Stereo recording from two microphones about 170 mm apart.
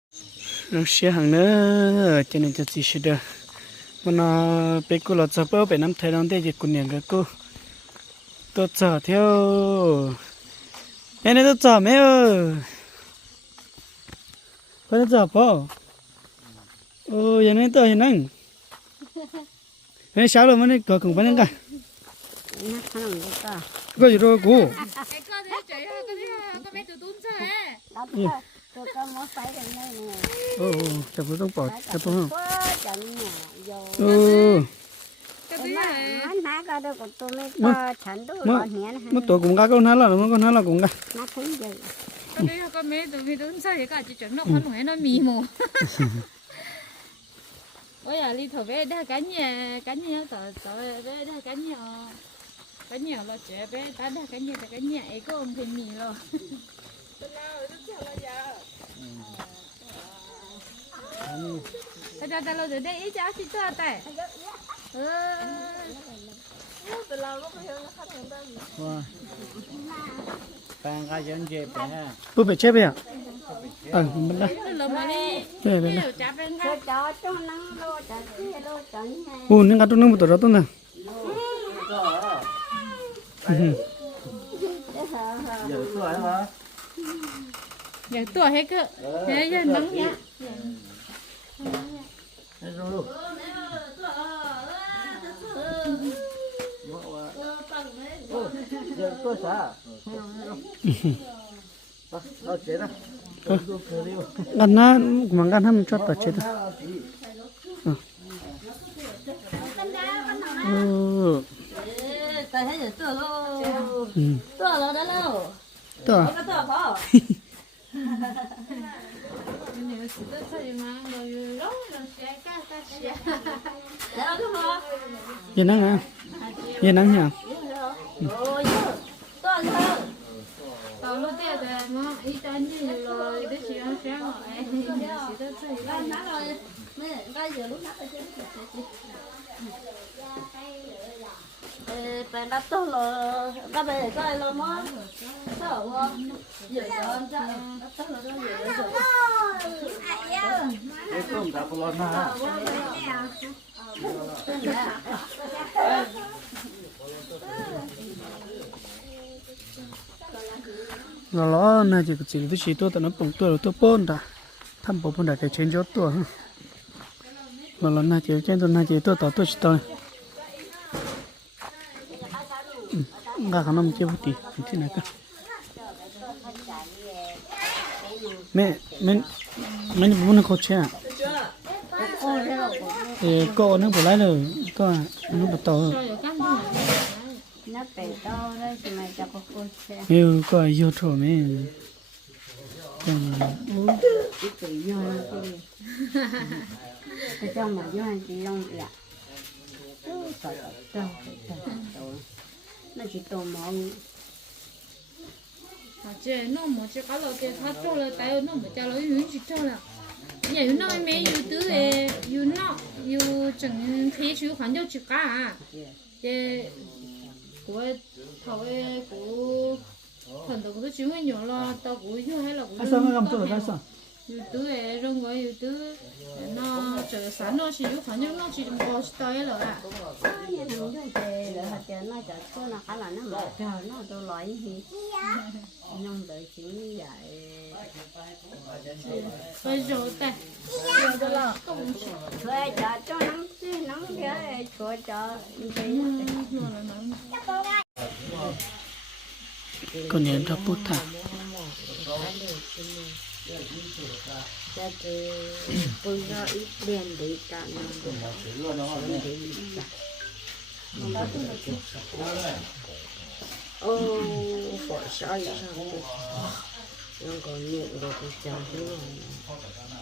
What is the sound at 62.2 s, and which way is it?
Speech, 55° left (ahead or behind).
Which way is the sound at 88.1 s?
70° left (ahead or behind).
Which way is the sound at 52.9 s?
80° left.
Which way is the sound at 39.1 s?
40° left (ahead or behind).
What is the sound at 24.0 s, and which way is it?
Speech, 65° left (ahead or behind).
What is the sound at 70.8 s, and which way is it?
Speech, 60° right (ahead or behind).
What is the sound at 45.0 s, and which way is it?
Speech, 90° left.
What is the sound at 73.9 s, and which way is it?
Speech, 40° left (ahead or behind).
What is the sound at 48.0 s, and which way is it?
Speech, 90° left.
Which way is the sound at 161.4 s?
20° left (ahead or behind).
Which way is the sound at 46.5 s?
70° left (ahead or behind).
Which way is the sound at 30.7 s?
35° left (ahead or behind).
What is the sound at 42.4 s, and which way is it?
Speech, 60° left (ahead or behind).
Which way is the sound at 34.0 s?
70° left (ahead or behind).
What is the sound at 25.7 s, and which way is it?
Speech, 75° left (ahead or behind).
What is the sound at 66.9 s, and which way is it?
Speech, 10° left (ahead or behind).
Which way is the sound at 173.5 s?
20° left (ahead or behind).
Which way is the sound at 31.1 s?
15° left (ahead or behind).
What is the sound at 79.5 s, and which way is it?
Speech, 45° left (ahead or behind).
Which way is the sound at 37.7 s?
10° left (ahead or behind).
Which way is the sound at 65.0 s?
75° left (ahead or behind).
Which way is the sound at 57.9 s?
50° left (ahead or behind).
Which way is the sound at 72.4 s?
25° left (ahead or behind).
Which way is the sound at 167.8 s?
30° left (ahead or behind).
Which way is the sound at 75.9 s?
90° left.